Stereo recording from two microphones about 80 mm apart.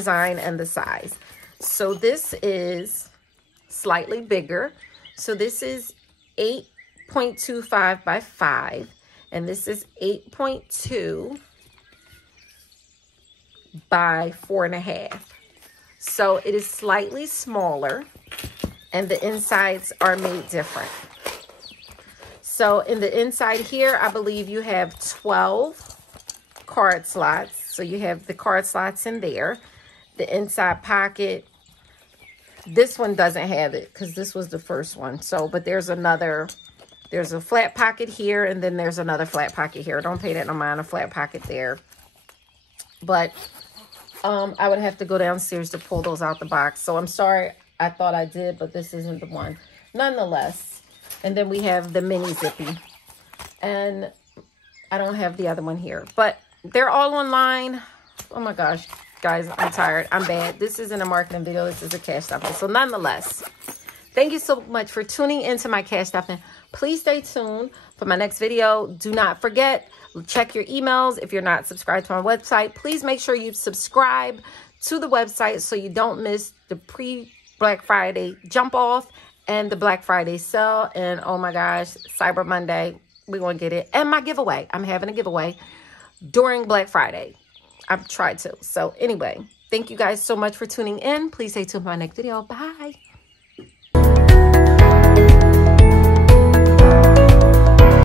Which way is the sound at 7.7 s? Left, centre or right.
Left.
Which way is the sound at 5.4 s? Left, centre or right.
Left.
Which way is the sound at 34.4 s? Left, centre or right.
Centre.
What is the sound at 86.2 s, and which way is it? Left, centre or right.
Speech, left.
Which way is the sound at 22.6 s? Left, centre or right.
Left.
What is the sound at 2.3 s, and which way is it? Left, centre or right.
Speech, left.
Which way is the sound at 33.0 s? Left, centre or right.
Left.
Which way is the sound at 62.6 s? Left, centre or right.
Left.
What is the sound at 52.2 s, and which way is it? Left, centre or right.
Speech, left.